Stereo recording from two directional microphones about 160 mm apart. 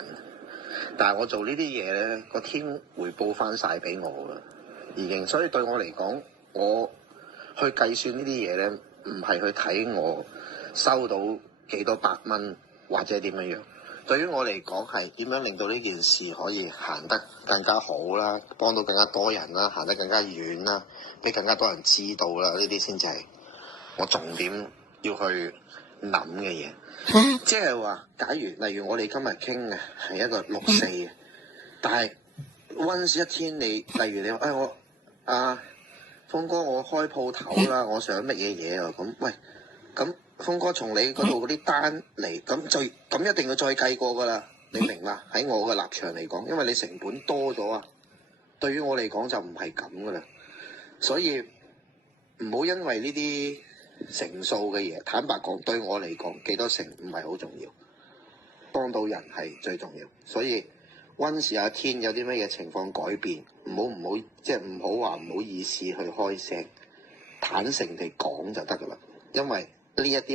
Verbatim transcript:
但係我做呢啲嘢咧，個天回報翻晒俾我啦，已經。所以對我嚟講，我去計算呢啲嘢咧，唔係去睇我收到幾多百蚊或者點樣樣。對於我嚟講，係點樣令到呢件事可以行得更加好啦，幫到更加多人啦，行得更加遠啦，俾更加多人知道啦，呢啲先至係我重點要去諗嘅嘢。即係話，假如例如我哋今日傾嘅係一個六四嘅，但係溫書一天你，例如你話，哎我啊峰哥我開鋪頭啦，我想乜嘢嘢啊咁，喂咁。峰哥從你嗰度嗰啲單嚟，咁就咁一定要再計過噶啦，你明嘛？喺我嘅立場嚟講，因為你成本多咗啊。對於我嚟講就唔係咁噶啦，所以唔好因為呢啲成數嘅嘢，坦白講對我嚟講幾多成唔係好重要，幫到人係最重要。所以溫時下天有啲乜嘢情況改變，唔好唔好即係唔好話唔好意思去開聲，坦誠地講就得噶啦，因為呢一啲。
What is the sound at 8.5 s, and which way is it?
Speech, 25° right (ahead or behind).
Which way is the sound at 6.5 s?
65° right (ahead or behind).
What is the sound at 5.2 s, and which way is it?
Speech, 30° right (ahead or behind).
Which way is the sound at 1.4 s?
30° right (ahead or behind).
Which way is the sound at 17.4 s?
45° left (ahead or behind).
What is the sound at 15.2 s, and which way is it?
Speech, 45° left (ahead or behind).